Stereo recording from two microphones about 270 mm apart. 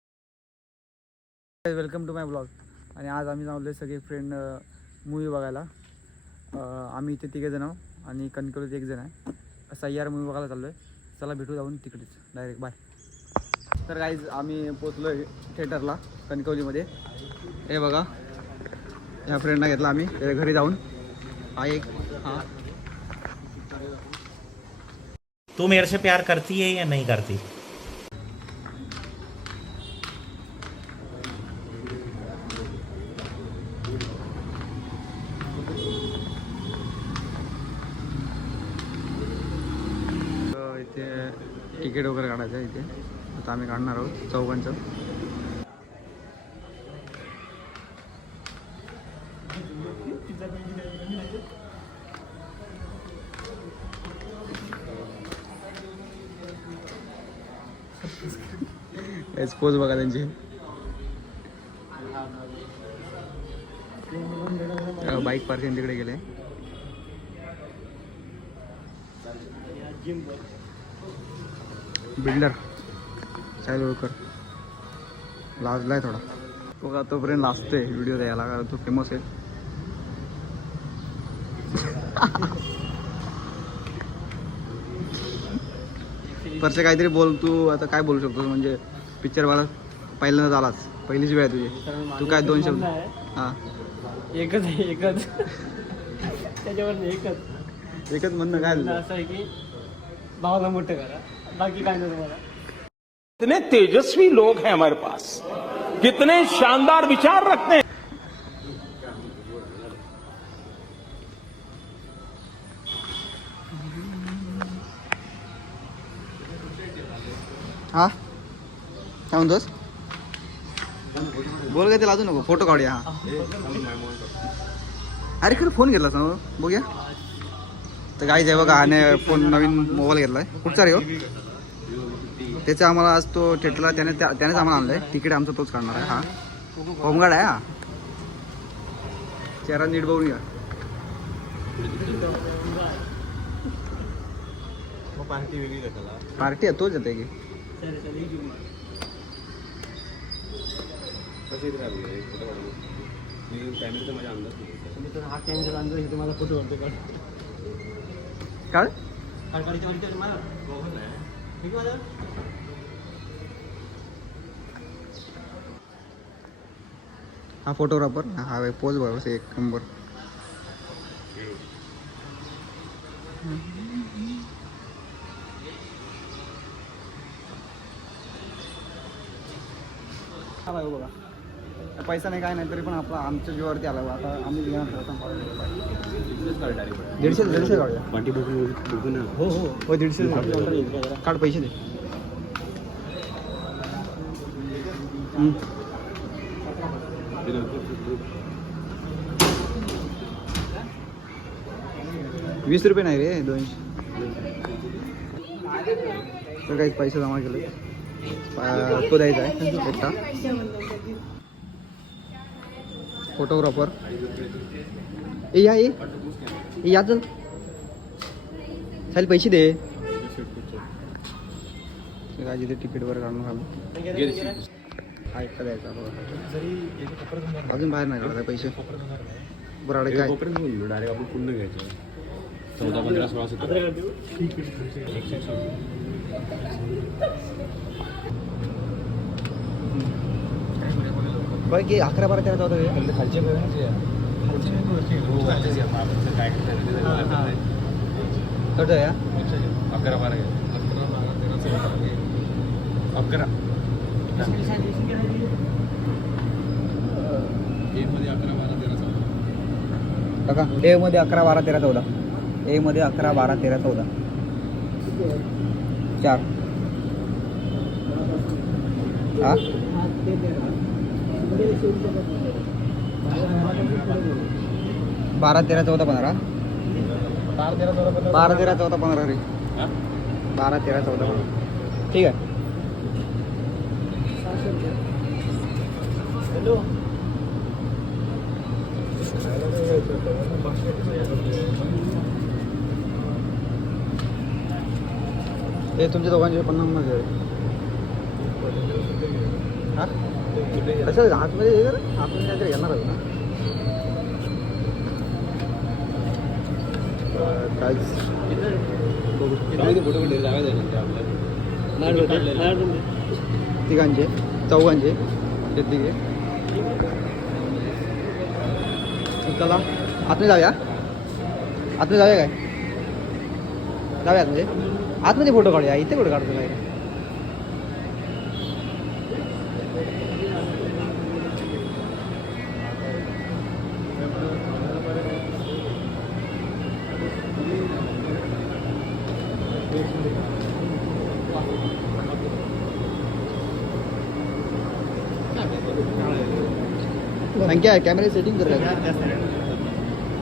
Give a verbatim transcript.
Welcome to my blog. आणि आज आम्ही जाऊले सगळे फ्रेंड मूवी बघायला. आम्ही इथे तिघे जण आणि कणकवलीत एक जण आहे. सय्यार मूवी बघायला चाललो आहे. चला भेटू जाऊन तिकडेच डायरेक्ट. बाय. तर गाईज आम्ही पोचलो आहे थिएटरला कणकवलीमध्ये. हे बघा ह्या फ्रेंडला घेतला आम्ही त्याच्या घरी जाऊन. हा एक हा तू मेरे से प्यार करती है या नहीं करती? इथे तिकीट वगैरे काढायचं आहे. इथे आता आम्ही काढणार आहोत चौघांचं. पोज बघा त्यांची. बाईक पार्किंग तिकडे गेले. बिल्डर चालवकर लाजलाय थोडा. तो का तोपर्यंत लाजतोय व्हिडिओ द्यायला कारण तो फेमस आहे. परसे काहीतरी बोल. तू आता काय बोलू शकतो? म्हणजे पिक्चर बघा पहिल्यांदा आलाच, पहिलीच वेळ आहे तुझी. तू काय दोन शब्द? हां एकच आहे एकच त्याच्यावर एकच एकच म्हणणं काय असं आहे की भावाला मोठं करा, बाकी काय नाही. तुम्हाला कितने तेजस्वी लोग हैं हमारे पास, कितने शानदार विचार रखते हैं. हा काय म्हणतोस? बोल काय ते लाजू नको. फोटो काढूया. हा अरे खरं फोन घेतला ना बघूया. तर गाईज आहे बघा आणि फोन नवीन मोबाईल घेतलाय. कुठचा रे हो? त्याचा आम्हाला आज तो थिएटरला त्याने त्यानेच आम्हाला आणलाय. तिकीट आमचा तोच काढणार आहे. हा होमगार्ड आहे. हा चेहरा नीट बघून घ्या. पार्टी वेगळी पार्टी आहे तोच येते की काय हा फोटोग्राफर. हा पोज बघा बस एक नंबर. आला बघा, पैसा नाही काय नाही तरी पण आपला आमच्या जीवावरती आला. आता आम्ही दीडशे दीडशे काढूया. पाठी बघून हो हो हो दीडशे काढ, पैसे दे. वीस रुपये नाही रे, दोनशे. तर काही पैसे जमा केले तो द्यायचा आहे एकटा. फोटोग्राफर ए या ए या चल चालेल, पैसे दे. काय तिथे तिकीटवर काढून खालो हा एकटा द्यायचा. अजून बाहेर नाही काढता पैसे. बराडे काय डायरेक्ट आपण पूर्ण घ्यायचं. चौदा पंधरा सोळा सतरा बघ की अकरा बारा तेरा चौदा खालचे कट या अकरा बारा अकरा ए मध्ये अकरा बारा तेरा चौदा काका. ए मध्ये अकरा बारा तेरा चौदा ए मध्ये अकरा बारा तेरा चौदा चार. हा बारा तेरा चौदा पंधरा बारा तेरा चौदा पंधरा रे. बारा तेरा चौदा पंधरा ठीक आहे. हे तुमच्या दोघांचे पन्नास मध्ये हा कसं आतमध्ये हे कर. आतमध्ये काहीतरी येणार आहे ना काय तिघांचे चौघांचे तिघे. चला आतमध्ये जाऊया. आतमध्ये जाऊया काय जाऊया आतमध्ये. आतमध्ये फोटो काढूया. इथे फोटो काढतो काय संख्या आहे. कॅमेरा सेटिंग कर.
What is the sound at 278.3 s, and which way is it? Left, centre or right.
A man's voice, centre.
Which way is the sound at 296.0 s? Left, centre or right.
Centre.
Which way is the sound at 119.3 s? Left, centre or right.
Centre.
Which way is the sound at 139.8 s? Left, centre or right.
Centre.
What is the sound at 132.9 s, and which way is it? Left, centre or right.
A man's voice, centre.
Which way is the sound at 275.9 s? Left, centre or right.
Centre.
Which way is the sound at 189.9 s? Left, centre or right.
Centre.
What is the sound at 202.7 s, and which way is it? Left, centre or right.
Speech, centre.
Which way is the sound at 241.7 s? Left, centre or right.
Centre.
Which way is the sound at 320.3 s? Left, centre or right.
Centre.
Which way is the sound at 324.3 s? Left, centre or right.
Centre.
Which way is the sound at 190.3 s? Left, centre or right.
Left.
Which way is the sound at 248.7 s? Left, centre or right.
Centre.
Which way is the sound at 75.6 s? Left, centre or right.
Centre.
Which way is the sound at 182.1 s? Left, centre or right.
Centre.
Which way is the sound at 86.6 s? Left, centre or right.
Centre.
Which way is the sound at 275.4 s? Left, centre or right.
Centre.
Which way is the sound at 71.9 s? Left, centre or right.
Centre.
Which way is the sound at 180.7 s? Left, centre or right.
Centre.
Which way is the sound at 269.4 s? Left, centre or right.
Centre.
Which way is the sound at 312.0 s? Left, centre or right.
Centre.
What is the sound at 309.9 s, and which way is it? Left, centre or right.
A man's voice, centre.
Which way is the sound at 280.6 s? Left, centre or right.
Centre.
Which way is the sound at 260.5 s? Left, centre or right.
Centre.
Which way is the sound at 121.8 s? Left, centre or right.
Centre.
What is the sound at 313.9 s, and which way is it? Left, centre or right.
Speech, centre.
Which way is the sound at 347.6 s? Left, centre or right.
Centre.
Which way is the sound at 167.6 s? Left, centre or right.
Right.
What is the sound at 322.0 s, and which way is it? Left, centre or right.
A man's voice, centre.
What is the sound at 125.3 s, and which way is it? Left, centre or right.
Speech, centre.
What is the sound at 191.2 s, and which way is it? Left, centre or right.
Speech, centre.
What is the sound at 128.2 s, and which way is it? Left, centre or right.
A man's voice, centre.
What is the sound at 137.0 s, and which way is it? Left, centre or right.
A man's voice, centre.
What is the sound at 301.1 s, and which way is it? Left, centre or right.
Speech, centre.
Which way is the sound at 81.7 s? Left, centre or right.
Centre.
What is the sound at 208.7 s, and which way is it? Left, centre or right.
Speech, centre.